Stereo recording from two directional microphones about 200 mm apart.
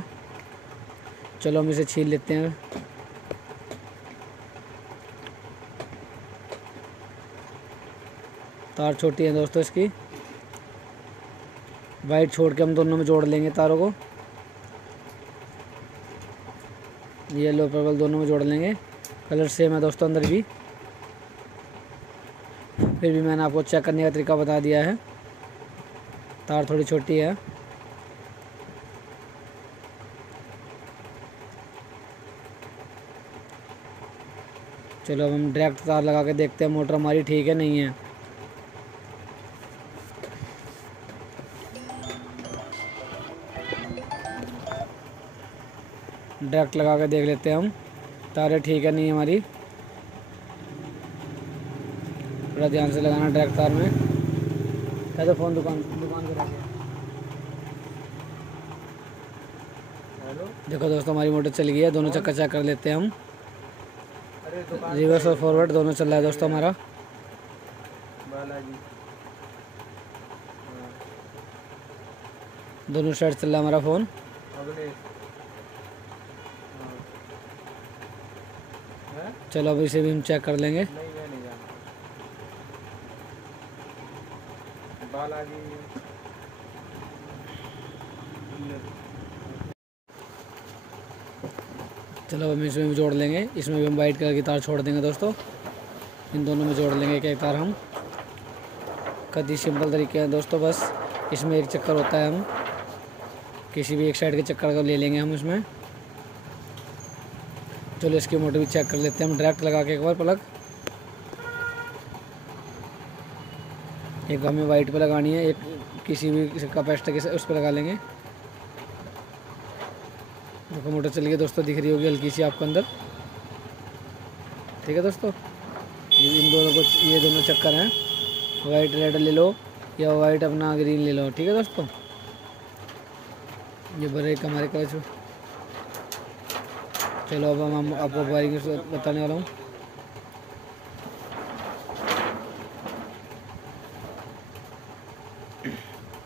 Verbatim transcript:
चलो हम इसे छील लेते हैं। तार छोटी है दोस्तों इसकी। वाइट छोड़ के हम दोनों में जोड़ लेंगे तारों को। येलो पर्पल दोनों में जोड़ लेंगे। कलर सेम है दोस्तों अंदर भी, फिर भी मैंने आपको चेक करने का तरीका बता दिया है। तार थोड़ी छोटी है। चलो अब हम डायरेक्ट तार लगा के देखते हैं मोटर हमारी ठीक है नहीं है। डायरेक्ट लगा के देख लेते हैं हम तारें ठीक है नहीं है हमारी। थोड़ा ध्यान से लगाना डायरेक्ट तार में। क्या तो फ़ोन दुकान दुकान पे रख गया। हेलो देखो दोस्तों हमारी मोटर चल गई है। दोनों चक्कर चेक कर लेते हैं हम। रिवर्स और फॉरवर्ड दोनों चल रहा है दोस्तों हमारा। दोनों साइड चल रहा है हमारा फ़ोन। चलो अब इसे भी हम चेक कर लेंगे। चलो हम इसमें भी जोड़ लेंगे। इसमें भी हम वाइट कलर की तार छोड़ देंगे दोस्तों। इन दोनों में जोड़ लेंगे एक एक तार हम। कभी सिंपल तरीके हैं दोस्तों, बस इसमें एक चक्कर होता है, हम किसी भी एक साइड के चक्कर को ले लेंगे हम इसमें। चलो इसकी मोटर भी चेक कर लेते हैं हम डायरेक्ट लगा के एक बार प्लग। एक हमें वाइट पे लगानी है, एक किसी भी कैपेसिटर के उस पर लगा लेंगे। देखो मोटर चल गई दोस्तों, दिख रही होगी हल्की सी आपको अंदर। ठीक है दोस्तों, इन दोनों को ये दोनों चक्कर हैं, वाइट रेड ले लो या वाइट अपना ग्रीन ले लो। ठीक है दोस्तों, ये ब्रेक हमारे क्लच। चलो अब हम आपको वायरिंग बताने वाला हूँ।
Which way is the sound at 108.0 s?
5° right (ahead or behind).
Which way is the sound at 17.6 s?
25° right (ahead or behind).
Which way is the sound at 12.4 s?
30° right (ahead or behind).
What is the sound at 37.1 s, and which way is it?
Speech, centre (ahead or behind).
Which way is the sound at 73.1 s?
Centre (ahead or behind).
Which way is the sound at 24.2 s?
25° right (ahead or behind).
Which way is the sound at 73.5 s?
25° right (ahead or behind).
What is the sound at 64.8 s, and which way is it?
Speech, 25° right (ahead or behind).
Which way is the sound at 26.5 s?
25° right (ahead or behind).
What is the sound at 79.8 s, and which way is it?
Speech, centre (ahead or behind).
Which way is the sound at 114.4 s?
35° right (ahead or behind).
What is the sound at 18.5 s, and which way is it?
Speech, centre (ahead or behind).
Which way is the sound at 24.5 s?
Centre (ahead or behind).